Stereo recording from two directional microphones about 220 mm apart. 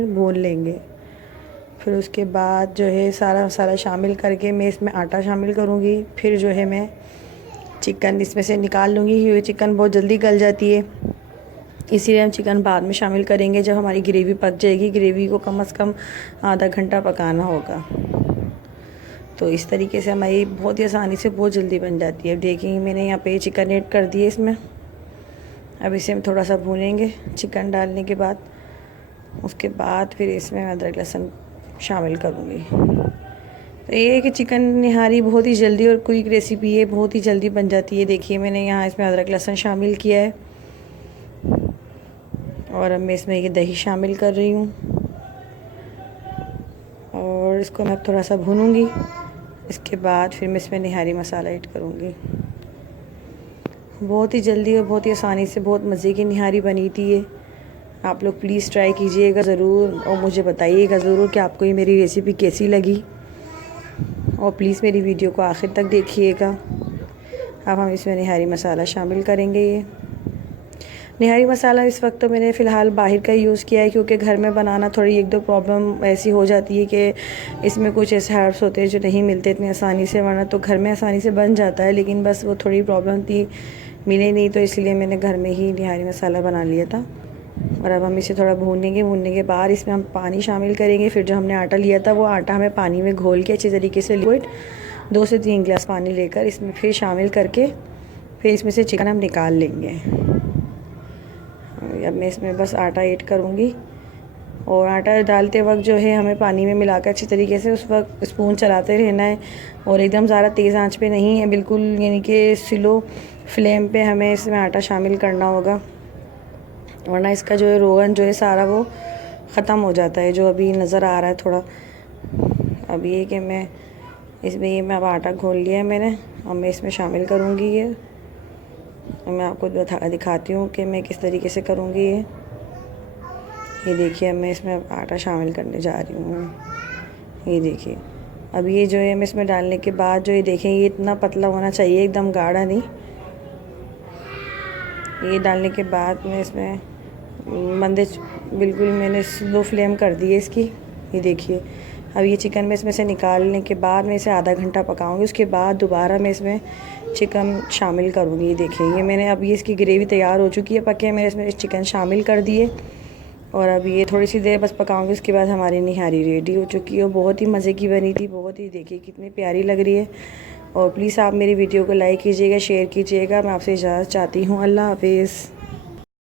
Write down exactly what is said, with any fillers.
भून लेंगे। फिर उसके बाद जो है सारा मसाला शामिल करके मैं इसमें आटा शामिल करूँगी। फिर जो है मैं चिकन इसमें से निकाल लूँगी, क्योंकि चिकन बहुत जल्दी गल जाती है, इसीलिए हम चिकन बाद में शामिल करेंगे जब हमारी ग्रेवी पक जाएगी। ग्रेवी को कम से कम आधा घंटा पकाना होगा। तो इस तरीके से हमारी बहुत ही आसानी से बहुत जल्दी बन जाती है। देखेंगे मैंने यहाँ पे चिकन ऐड कर दिए इसमें। अब इसे हम थोड़ा सा भूनेंगे चिकन डालने के बाद। उसके बाद फिर इसमें मैं अदरक लहसुन शामिल करूँगी। तो ये है कि चिकन निहारी बहुत ही जल्दी और क्विक रेसिपी है, बहुत ही जल्दी बन जाती है। देखिए मैंने यहाँ इसमें अदरक लहसुन शामिल किया है और अब मैं इसमें ये दही शामिल कर रही हूँ और इसको मैं थोड़ा सा भूनूँगी। इसके बाद फिर मैं इसमें निहारी मसाला ऐड करूँगी। बहुत ही जल्दी और बहुत ही आसानी से बहुत मज़े की निहारी बनी थी ये। आप लोग प्लीज़ ट्राई कीजिएगा ज़रूर और मुझे बताइएगा ज़रूर कि आपको ये मेरी रेसिपी कैसी लगी। और प्लीज़ मेरी वीडियो को आखिर तक देखिएगा। अब हम इसमें निहारी मसाला शामिल करेंगे। ये निहारी मसाला इस वक्त तो मैंने फ़िलहाल बाहर का यूज़ किया है, क्योंकि घर में बनाना थोड़ी एक दो प्रॉब्लम ऐसी हो जाती है कि इसमें कुछ ऐसे हर्ब्स होते हैं जो नहीं मिलते इतनी आसानी से, वरना तो घर में आसानी से बन जाता है। लेकिन बस वो थोड़ी प्रॉब्लम थी, मिले नहीं, तो इसलिए मैंने घर में ही निहारी मसाला बना लिया था। और अब हम इसे थोड़ा भूनेंगे। भूनने के बाद इसमें हम पानी शामिल करेंगे। फिर जो हमने आटा लिया था वो आटा हमें पानी में घोल के अच्छे तरीके से लिक्विड दो से तीन गिलास पानी लेकर इसमें फिर शामिल करके फिर इसमें से चिकन हम निकाल लेंगे। अब मैं इसमें बस आटा ऐड करूँगी और आटा डालते वक्त जो है हमें पानी में मिलाकर अच्छी तरीके से उस वक्त स्पून चलाते रहना है और एकदम ज़्यादा तेज़ आंच पे नहीं है, बिल्कुल यानी कि स्लो फ्लेम पे हमें इसमें आटा शामिल करना होगा, वरना इसका जो है रोगन जो है सारा वो ख़त्म हो जाता है, जो अभी नज़र आ रहा है थोड़ा। अब ये कि मैं इसमें ये मैं अब आटा घोल लिया है मैंने और मैं इसमें शामिल करूँगी ये। मैं आपको बता दिखाती हूँ कि मैं किस तरीके से करूँगी ये। ये देखिए अब मैं इसमें आटा शामिल करने जा रही हूँ। ये देखिए अब ये जो है मैं इसमें डालने के बाद जो ये देखें ये इतना पतला होना चाहिए, एकदम गाढ़ा नहीं। ये डालने के बाद मैं इसमें मंदे बिल्कुल मैंने स्लो फ्लेम कर दी है इसकी। ये देखिए अब ये चिकन में इसमें से निकालने के बाद मैं इसे आधा घंटा पकाऊंगी। उसके बाद दोबारा मैं इसमें चिकन शामिल करूँगी। ये देखिए ये मैंने अब ये इसकी ग्रेवी तैयार हो चुकी है, पके मैंने इसमें चिकन शामिल कर दिए और अब ये थोड़ी सी देर बस पकाऊंगी। उसके बाद हमारी निहारी रेडी हो चुकी है और बहुत ही मज़े की बनी थी, बहुत ही देखिए कितनी प्यारी लग रही है। और प्लीज़ आप मेरी वीडियो को लाइक कीजिएगा, शेयर कीजिएगा। मैं आपसे इजाज़त चाहती हूँ। अल्लाह हाफिज़।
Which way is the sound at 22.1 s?
35° right (ahead or behind).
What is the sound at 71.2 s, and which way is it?
A woman's voice, 35° right (ahead or behind).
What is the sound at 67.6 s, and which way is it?
A woman's voice, 40° right (ahead or behind).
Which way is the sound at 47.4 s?
35° right (ahead or behind).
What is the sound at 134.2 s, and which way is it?
Speech, 35° right (ahead or behind).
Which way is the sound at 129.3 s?
35° right (ahead or behind).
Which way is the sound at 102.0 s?
35° right (ahead or behind).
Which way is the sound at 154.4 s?
35° right (ahead or behind).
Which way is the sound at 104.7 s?
35° right (ahead or behind).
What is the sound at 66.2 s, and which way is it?
A woman's voice, 35° right (ahead or behind).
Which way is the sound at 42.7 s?
35° right (ahead or behind).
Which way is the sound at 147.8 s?
30° right (ahead or behind).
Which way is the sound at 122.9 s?
35° right (ahead or behind).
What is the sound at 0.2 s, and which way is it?
A woman's voice, 35° right (ahead or behind).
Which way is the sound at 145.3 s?
35° right (ahead or behind).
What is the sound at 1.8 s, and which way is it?
A woman's voice, 35° right (ahead or behind).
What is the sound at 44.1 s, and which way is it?
Speech, 35° right (ahead or behind).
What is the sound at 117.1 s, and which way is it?
A woman's voice, 35° right (ahead or behind).